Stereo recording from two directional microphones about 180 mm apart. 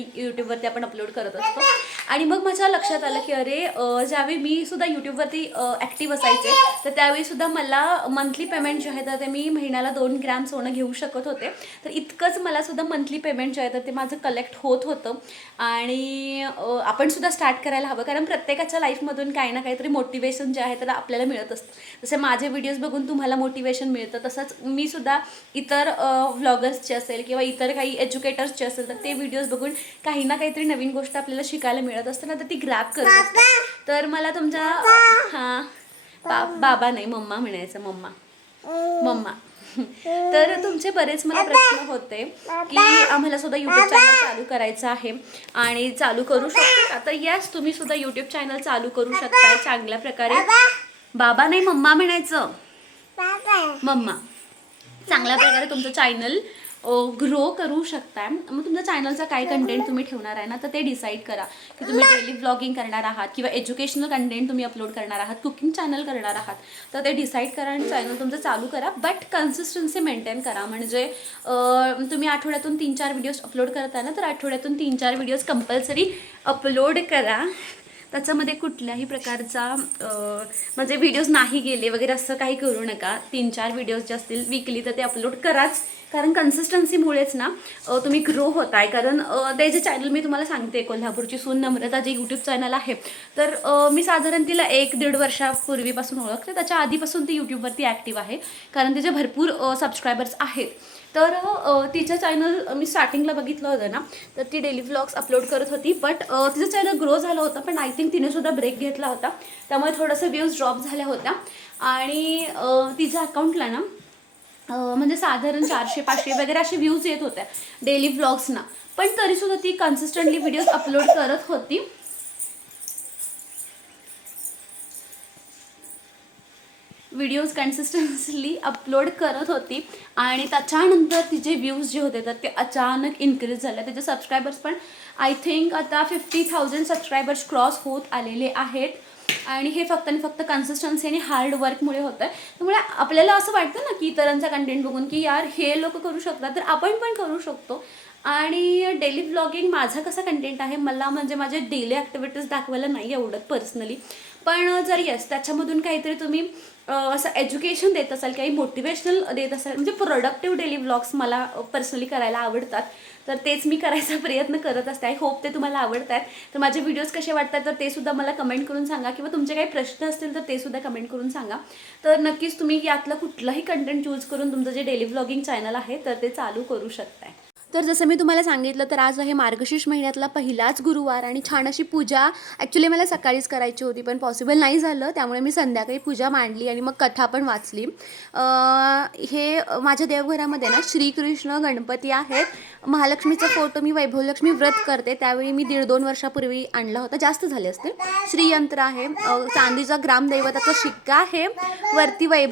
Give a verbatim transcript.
यूट्यूबवरती आपण अपलोड करत असतो. आणि मग माझ्या लक्षात आलं की अरे ज्यावेळी मी सुद्धा यूट्यूबवरती ॲक्टिव्ह असायचे तर त्यावेळीसुद्धा मला मंथली पेमेंट जे आहे तर ते मी महिन्याला दोन ग्रॅम सोनं घेऊ शकत होते. तर इतकंच मलासुद्धा मंथली पेमेंट जे आहे तर ते माझं कलेक्ट होत होतं. आणि आपणसुद्धा स्टार्ट करायला हवं, कारण प्रत्येकाच्या लाईफमधून काही ना काहीतरी मोटिवेशन जे आहे तर आपल्याला मिळत असतं. जसे माझे व्हिडिओज बघून तुम्हाला मोटिवेशन मिळतं, तसंच मी सुद्धा इतर व्लॉगर्सचे असेल किंवा इतर काही एज्युकेटर्सचे असेल तर ते व्हिडिओज बघून काही ना काहीतरी नवीन गोष्ट आपल्याला शिकायला मिळत असते ना, तर ती ग्रॅब करत असते. तर मला तुमच्या हां बा बाबा नाही मम्मा म्हणायचं, मम्मा मम्मा तर तुमचे बरेच मला प्रश्न होते की आम्हाला सुद्धा यूट्यूब चॅनल चालू करायचं आहे आणि चालू करू शकतो. आता यस, तुम्ही सुद्धा यूट्यूब चॅनल चालू करू शकताय चांगल्या प्रकारे. बाबा नाही मम्मा म्हणायचं, मम्मा. चांगल्या प्रकारे तुमचं चॅनल ग्रो करू शकताय. मग तुमच्या चॅनलचा काय कंटेंट तुम्ही ठेवणार आहे ना तर ते डिसाईड करा की तुम्ही डेली ब्लॉगिंग करणार आहात किंवा एज्युकेशनल कंटेंट तुम्ही अपलोड करणार आहात, कुकिंग चॅनल करणार आहात, तर ते डिसाईड करा आणि चॅनल तुमचं चालू करा. बट कन्सिस्टन्सी मेंटेन करा. म्हणजे तुम्ही आठवड्यातून तीन चार व्हिडिओज अपलोड करताय ना तर आठवड्यातून तीन चार व्हिडिओज कंपल्सरी अपलोड करा. त्याच्यामध्ये कुठल्याही प्रकारचा म्हणजे व्हिडिओज नाही गेले वगैरे असं काही करू नका. तीन चार व्हिडिओज जे असतील वीकली तर ते अपलोड कराच, कारण कन्सिस्टन्सीमुळेच ना तुम्ही ग्रो होत आहे. कारण ते जे चॅनल मी तुम्हाला सांगते कोल्हापूरची सून नम्रता जे यूट्यूब चॅनल आहे तर मी साधारण तिला एक दीड वर्षापूर्वीपासून ओळखते. त्याच्या आधीपासून ती यूट्यूबवरती ॲक्टिव्ह आहे, कारण तिचे भरपूर सबस्क्रायबर्स आहेत. तर तिचं चॅनल मी स्टार्टिंगला बघितलं होतं ना तर ती डेली व्लॉग्स अपलोड करत होती. बट तिचं चॅनल ग्रो झालं होतं, पण आय थिंक तिनेसुद्धा ब्रेक घेतला होता, त्यामुळे थोडंसं व्ह्यूज ड्रॉप झाल्या होत्या. आणि तिच्या अकाउंटला ना म्हणजे साधारण चारशे पाचशे वगैरे असे व्ह्यूज येत होत्या डेली व्लॉग्सना, पण तरीसुद्धा ती कन्सिस्टंटली व्हिडिओज अपलोड करत होती. व्हिडिओज कन्सिस्टन्सली अपलोड करत होती आणि त्याच्यानंतर तिचे व्ह्यूज जे होते तर ते अचानक इन्क्रीज झाले. त्याचे सबस्क्रायबर्स पण आय थिंक आता फिफ्टी थाउजंड सबस्क्रायबर्स क्रॉस होत आलेले आहेत. आणि हे फक्त आणि फक्त कन्सिस्टन्सी आणि हार्ड वर्कमुळे होतं आहे. त्यामुळे आपल्याला असं वाटतं ना की इतरांचा कंटेंट बघून की यार हे लोक करू शकतात तर आपण पण करू शकतो. आणि डेली व्लॉगिंग माझा कसा कंटेंट आहे, मला म्हणजे माझे डेली ॲक्टिव्हिटीज दाखवायला नाही आवडत पर्सनली, पण जर येस त्याच्यामधून काहीतरी तुम्ही असं एज्युकेशन देत असाल, काही मोटिवेशनल देत असाल, म्हणजे प्रोडक्टिव्ह डेली व्लॉग्स मला पर्सनली करायला आवडतात, तर तेच मी करायचा प्रयत्न करत असते. आय होप ते तुम्हाला आवडत आहेत. तर माझे व्हिडिओज कसे वाटतात तर ते सुद्धा मला कमेंट करून सांगा, किंवा तुमचे काही प्रश्न असतील तर ते सुद्धा कमेंट करून सांगा. तर नक्कीच तुम्ही यातलं कुठलंही कंटेंट चूज करून तुमचं जे डेली व्लॉगिंग चॅनल आहे तर ते चालू करू शकताय. तर जसं मी तुम्हाला सांगितलं तर आज आहे मार्गशीर्ष महिन्यातला पहिलाच गुरुवार आणि छान अशी पूजा ॲक्च्युली मला सकाळीच करायची होती पण पॉसिबल नाही झालं, त्यामुळे मी संध्याकाळी पूजा मांडली आणि मग कथा पण वाचली. हे माझ्या देवघरामध्ये ना श्रीकृष्ण गणपती आहेत. महालक्ष्मीचा फोटो मी वैभवलक्ष्मी व्रत करते त्यावेळी मी दीड दोन वर्षापूर्वी आणला होता, जास्त झाले असतील. श्रीयंत्र आहे, चांदीचा ग्रामदैवताचा शिक्का आहे, वरती वैभव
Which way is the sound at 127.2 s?
5° left (ahead or behind).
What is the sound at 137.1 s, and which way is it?
A woman's voice, centre (ahead or behind).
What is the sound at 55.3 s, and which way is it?
A child's voice, 40° left (ahead or behind).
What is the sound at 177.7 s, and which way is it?
A woman's voice, 30° right (ahead or behind).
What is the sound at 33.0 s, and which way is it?
A child's voice, 45° left (ahead or behind).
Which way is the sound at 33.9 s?
Centre (ahead or behind).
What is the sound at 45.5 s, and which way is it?
A woman's voice, centre (ahead or behind).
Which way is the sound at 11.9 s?
5° left (ahead or behind).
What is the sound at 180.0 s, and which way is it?
A child's voice, 30° right (ahead or behind).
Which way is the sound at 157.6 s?
Centre (ahead or behind).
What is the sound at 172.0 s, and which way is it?
A woman's voice, centre (ahead or behind).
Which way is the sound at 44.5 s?
Centre (ahead or behind).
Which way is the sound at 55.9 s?
Centre (ahead or behind).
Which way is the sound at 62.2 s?
Centre (ahead or behind).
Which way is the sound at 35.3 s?
Centre (ahead or behind).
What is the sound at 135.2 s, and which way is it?
A woman's voice, 5° right (ahead or behind).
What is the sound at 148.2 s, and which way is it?
A woman's voice, 5° right (ahead or behind).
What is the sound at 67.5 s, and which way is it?
A woman's voice, centre (ahead or behind).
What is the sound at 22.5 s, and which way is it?
A woman's voice, centre (ahead or behind).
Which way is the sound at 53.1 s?
30° left (ahead or behind).